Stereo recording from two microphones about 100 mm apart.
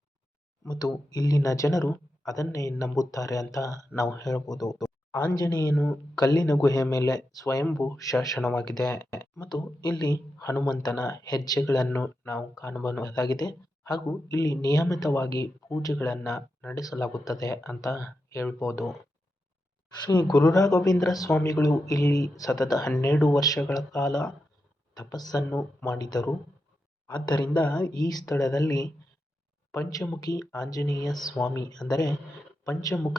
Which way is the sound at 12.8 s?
35° left (ahead or behind).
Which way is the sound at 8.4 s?
5° left (ahead or behind).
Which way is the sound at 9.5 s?
45° left (ahead or behind).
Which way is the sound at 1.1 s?
40° left (ahead or behind).